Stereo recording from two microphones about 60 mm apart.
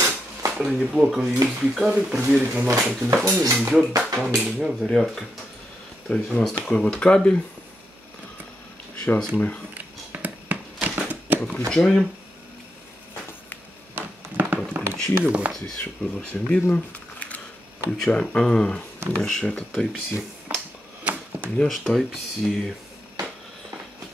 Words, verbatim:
ради блока ю эс би кабель, проверить на нашем телефоне, идет там у меня зарядка. То есть у нас такой вот кабель. Сейчас мы подключаем. Подключили, вот здесь, чтобы было всем видно. Включаем. А, у меня же это Type-C. У меня же Type-C.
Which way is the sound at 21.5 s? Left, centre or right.
Centre.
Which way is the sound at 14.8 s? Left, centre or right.
Right.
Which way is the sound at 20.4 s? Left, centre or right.
Right.